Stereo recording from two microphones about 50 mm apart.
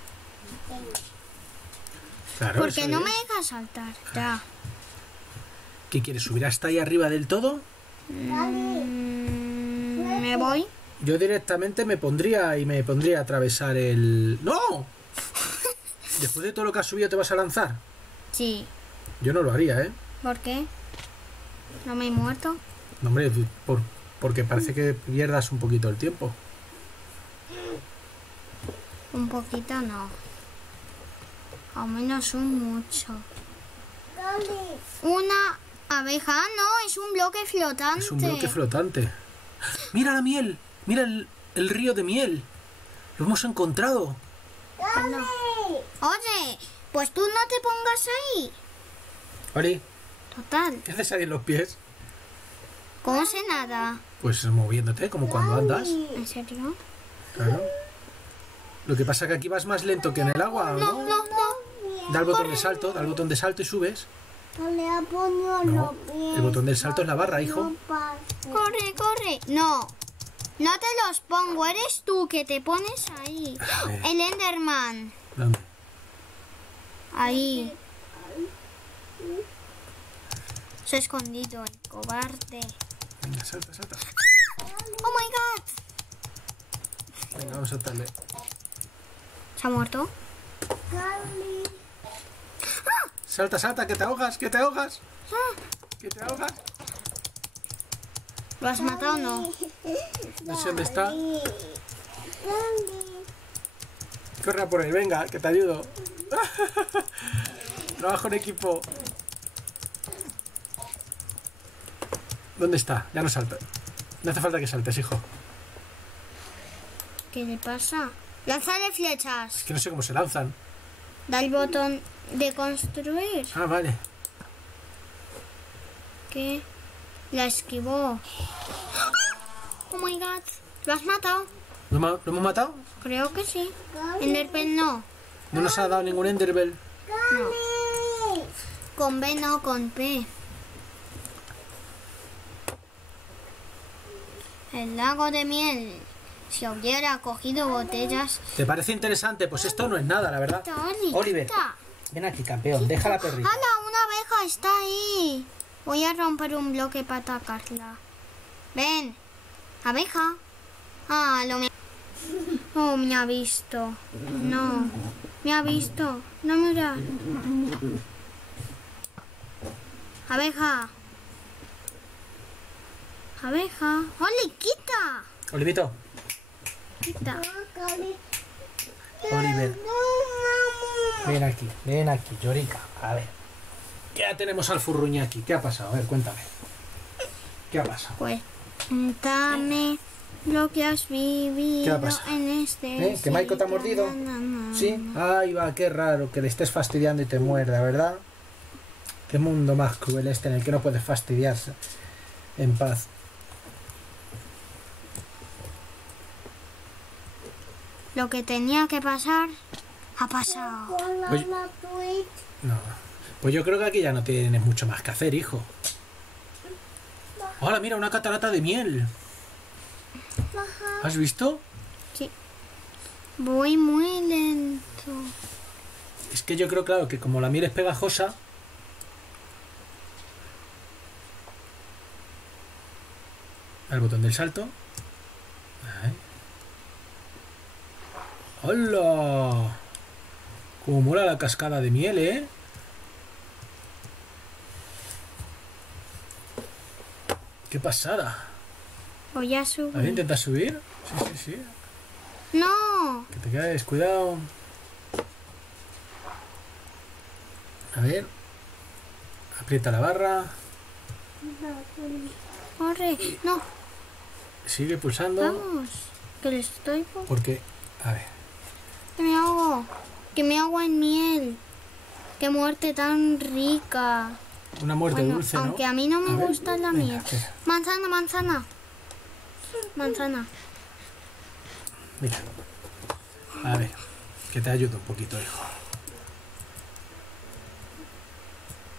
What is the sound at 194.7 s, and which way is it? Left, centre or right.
Speech, centre.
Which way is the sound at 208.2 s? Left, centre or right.
Centre.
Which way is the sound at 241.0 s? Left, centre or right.
Centre.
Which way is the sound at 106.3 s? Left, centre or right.
Centre.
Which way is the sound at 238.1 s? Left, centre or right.
Centre.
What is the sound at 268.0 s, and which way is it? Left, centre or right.
Speech, centre.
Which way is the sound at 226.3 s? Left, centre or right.
Centre.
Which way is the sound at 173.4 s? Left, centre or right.
Centre.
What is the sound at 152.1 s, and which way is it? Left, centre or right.
Speech, right.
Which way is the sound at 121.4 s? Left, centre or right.
Centre.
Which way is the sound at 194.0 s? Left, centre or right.
Centre.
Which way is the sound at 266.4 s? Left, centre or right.
Centre.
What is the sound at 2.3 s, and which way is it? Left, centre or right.
Speech, centre.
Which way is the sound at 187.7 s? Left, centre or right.
Centre.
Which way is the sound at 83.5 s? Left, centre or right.
Centre.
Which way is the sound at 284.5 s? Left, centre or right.
Centre.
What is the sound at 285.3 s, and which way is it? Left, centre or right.
Squish, centre.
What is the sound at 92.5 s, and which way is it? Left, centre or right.
Sneeze, left.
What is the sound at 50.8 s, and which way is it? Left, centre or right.
Speech, centre.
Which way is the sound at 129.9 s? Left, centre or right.
Left.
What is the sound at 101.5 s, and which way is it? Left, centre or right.
Bird, centre.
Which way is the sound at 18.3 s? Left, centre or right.
Centre.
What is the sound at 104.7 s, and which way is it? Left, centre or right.
Speech, centre.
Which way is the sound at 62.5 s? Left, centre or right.
Centre.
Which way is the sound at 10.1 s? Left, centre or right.
Centre.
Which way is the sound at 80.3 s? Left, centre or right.
Centre.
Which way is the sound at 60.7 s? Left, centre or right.
Centre.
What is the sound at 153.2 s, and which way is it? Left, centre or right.
A child's voice, centre.